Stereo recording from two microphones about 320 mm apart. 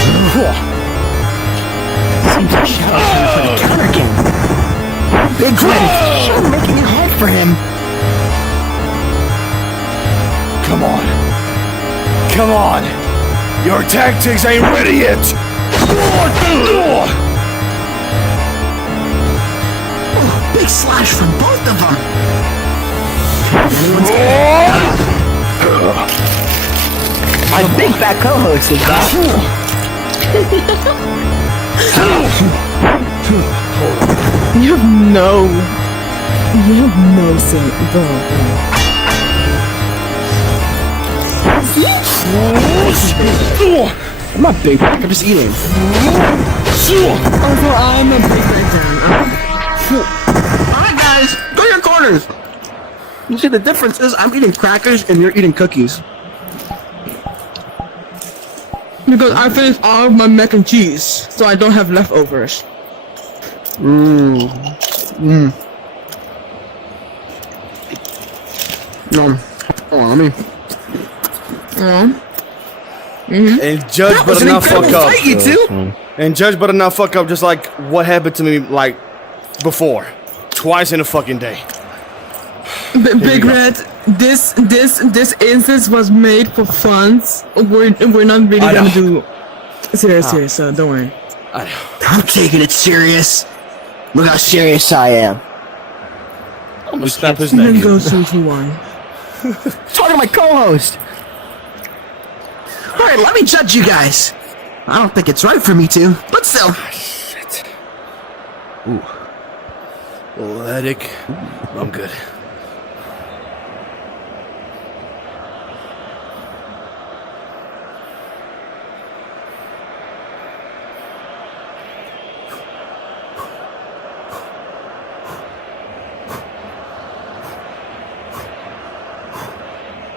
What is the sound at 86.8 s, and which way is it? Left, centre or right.
Speech, right.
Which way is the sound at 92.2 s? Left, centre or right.
Right.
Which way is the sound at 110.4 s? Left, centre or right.
Centre.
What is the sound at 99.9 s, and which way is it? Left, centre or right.
Speech, right.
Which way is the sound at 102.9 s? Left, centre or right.
Right.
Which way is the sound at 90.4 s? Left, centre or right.
Right.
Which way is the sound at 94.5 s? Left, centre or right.
Right.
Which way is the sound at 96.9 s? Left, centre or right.
Centre.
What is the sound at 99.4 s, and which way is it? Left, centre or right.
A man's voice, centre.